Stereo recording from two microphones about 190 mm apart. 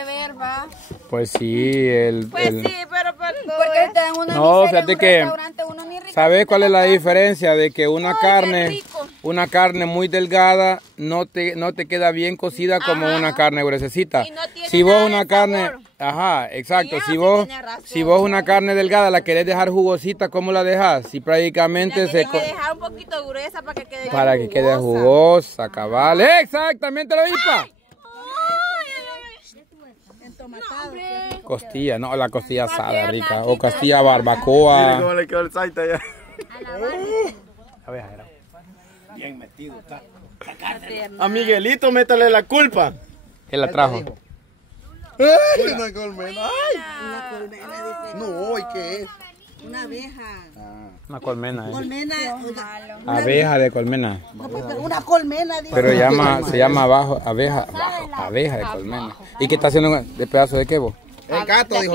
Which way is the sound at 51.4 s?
20° left (ahead or behind).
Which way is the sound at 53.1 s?
45° left (ahead or behind).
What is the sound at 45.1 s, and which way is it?
Speech, 45° left (ahead or behind).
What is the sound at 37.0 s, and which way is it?
Speech, 45° left (ahead or behind).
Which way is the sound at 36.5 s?
65° left (ahead or behind).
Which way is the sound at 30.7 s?
20° left (ahead or behind).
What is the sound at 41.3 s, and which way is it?
Speech, 35° right (ahead or behind).